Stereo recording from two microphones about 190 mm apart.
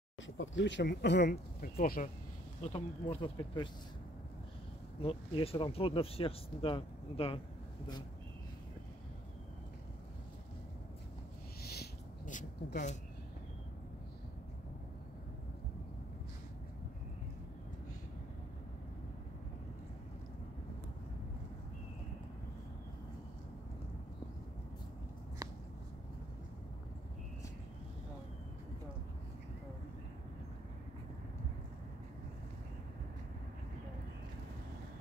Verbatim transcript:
Подключим тоже, это можно сказать, то есть, ну, если там трудно всех, да, да, да. Да.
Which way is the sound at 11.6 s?
55° left (ahead or behind).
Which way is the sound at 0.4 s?
70° left (ahead or behind).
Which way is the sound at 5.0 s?
30° left (ahead or behind).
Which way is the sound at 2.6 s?
35° left (ahead or behind).